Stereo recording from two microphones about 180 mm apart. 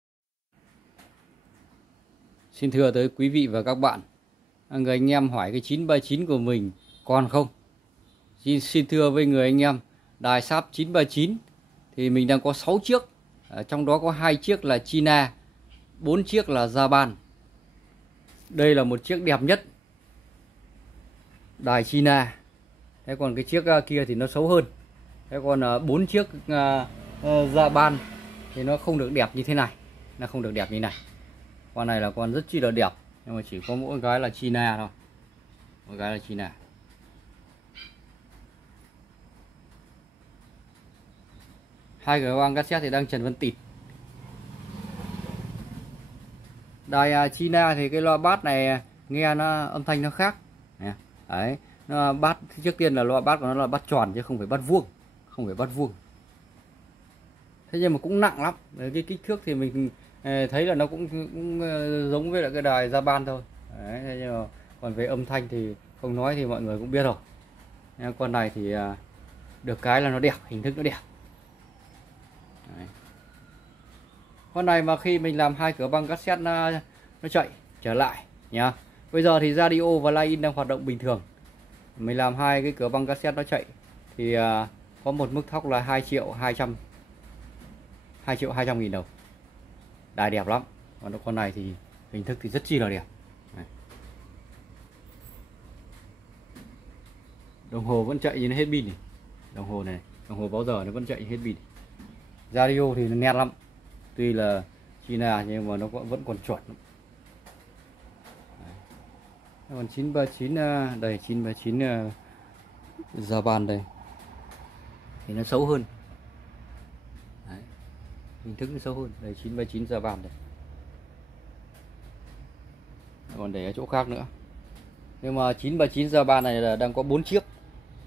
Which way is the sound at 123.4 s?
Centre (ahead or behind).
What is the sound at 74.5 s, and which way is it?
A man's voice, 5° left (ahead or behind).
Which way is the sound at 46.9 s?
15° left (ahead or behind).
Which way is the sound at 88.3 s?
10° left (ahead or behind).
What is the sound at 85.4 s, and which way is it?
Speech, 10° left (ahead or behind).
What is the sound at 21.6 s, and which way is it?
Speech, 10° left (ahead or behind).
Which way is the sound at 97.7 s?
10° left (ahead or behind).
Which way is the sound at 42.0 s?
10° left (ahead or behind).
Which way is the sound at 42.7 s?
10° left (ahead or behind).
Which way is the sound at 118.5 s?
10° left (ahead or behind).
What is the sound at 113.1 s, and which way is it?
Speech, 20° left (ahead or behind).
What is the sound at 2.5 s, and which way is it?
Speech, centre (ahead or behind).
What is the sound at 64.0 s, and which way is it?
A man's voice, 15° left (ahead or behind).